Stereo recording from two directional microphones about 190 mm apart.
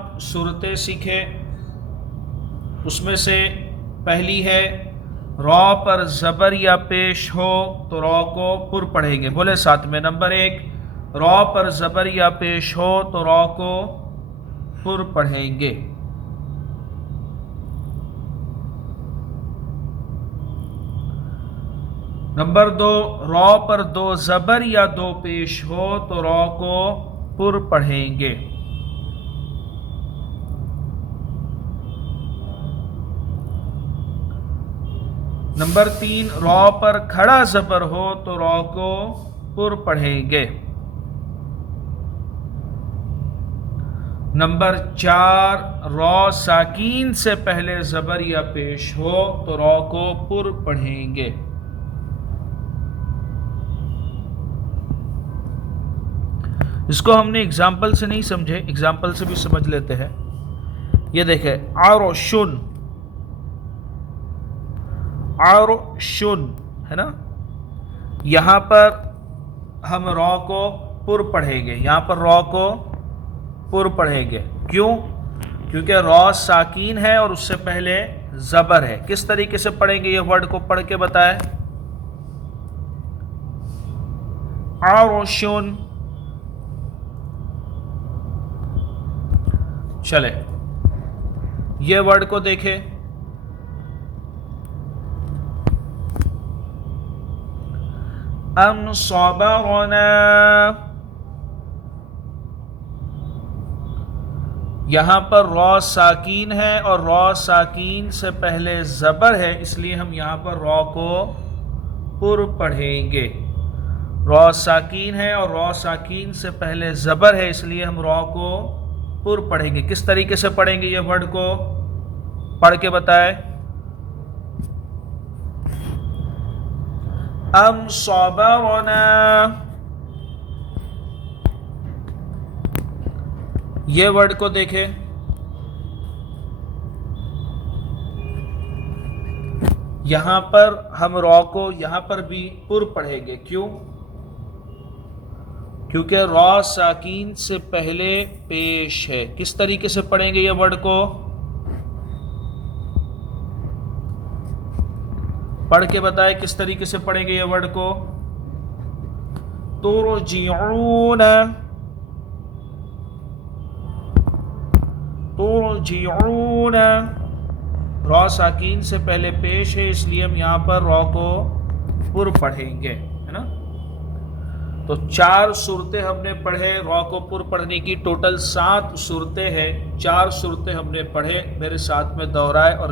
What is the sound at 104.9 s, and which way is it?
Mantra, 25° left (ahead or behind).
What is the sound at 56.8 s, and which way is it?
Speech, 5° left (ahead or behind).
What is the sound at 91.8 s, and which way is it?
Mantra, 25° left (ahead or behind).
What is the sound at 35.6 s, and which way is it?
A man's voice, 15° left (ahead or behind).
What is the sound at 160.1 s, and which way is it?
A man's voice, 20° left (ahead or behind).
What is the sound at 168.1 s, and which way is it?
A man's voice, 30° left (ahead or behind).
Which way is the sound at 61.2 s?
20° left (ahead or behind).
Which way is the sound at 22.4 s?
10° left (ahead or behind).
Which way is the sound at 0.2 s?
20° left (ahead or behind).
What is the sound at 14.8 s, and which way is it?
Speech, 20° left (ahead or behind).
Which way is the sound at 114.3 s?
10° left (ahead or behind).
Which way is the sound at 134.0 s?
20° left (ahead or behind).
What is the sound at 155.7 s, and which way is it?
A man's voice, 25° left (ahead or behind).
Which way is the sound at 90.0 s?
20° left (ahead or behind).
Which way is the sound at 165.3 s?
20° left (ahead or behind).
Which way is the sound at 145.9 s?
20° left (ahead or behind).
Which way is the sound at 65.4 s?
20° left (ahead or behind).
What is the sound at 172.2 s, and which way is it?
Speech, 15° left (ahead or behind).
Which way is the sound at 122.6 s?
10° left (ahead or behind).